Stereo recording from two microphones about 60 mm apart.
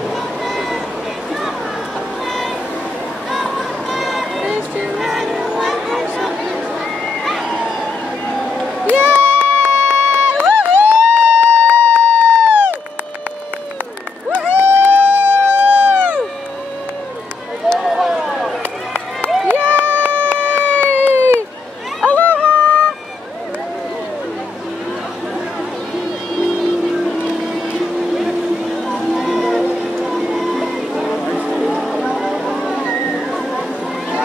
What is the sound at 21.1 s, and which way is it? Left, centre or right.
Run, right.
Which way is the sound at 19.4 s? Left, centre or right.
Right.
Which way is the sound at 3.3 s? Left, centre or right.
Centre.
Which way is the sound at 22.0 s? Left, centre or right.
Left.